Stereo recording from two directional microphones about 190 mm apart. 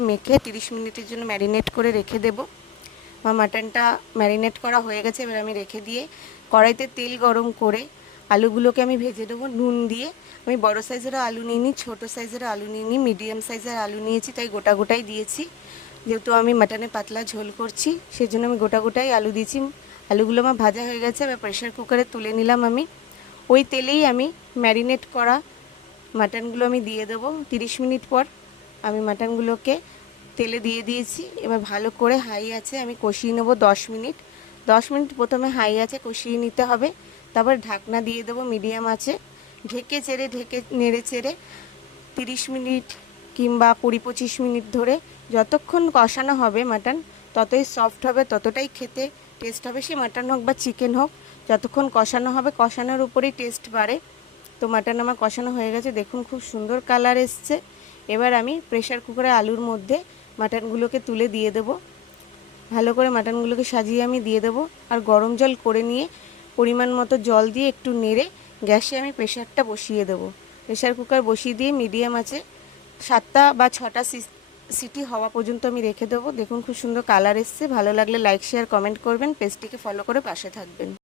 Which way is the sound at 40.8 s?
45° left (ahead or behind).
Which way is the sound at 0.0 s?
50° left (ahead or behind).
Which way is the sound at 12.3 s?
Centre (ahead or behind).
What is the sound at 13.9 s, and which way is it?
Speech, 45° left (ahead or behind).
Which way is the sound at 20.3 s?
40° left (ahead or behind).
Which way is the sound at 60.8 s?
35° left (ahead or behind).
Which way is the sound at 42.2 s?
45° left (ahead or behind).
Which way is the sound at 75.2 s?
40° left (ahead or behind).